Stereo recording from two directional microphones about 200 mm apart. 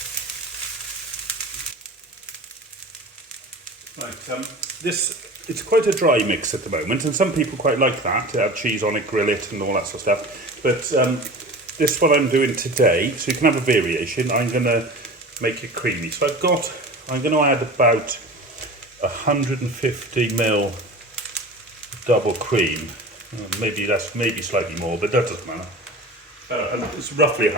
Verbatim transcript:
Right, um, this, it's quite a dry mix at the moment, and some people quite like that, to have cheese on it, grill it and all that sort of stuff. But um, this is what I'm doing today, so you can have a variation. I'm going to make it creamy. So I've got, I'm going to add about one hundred fifty mil double cream. Maybe that's maybe slightly more, but that doesn't matter. Uh, it's roughly one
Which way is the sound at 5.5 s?
50° right (ahead or behind).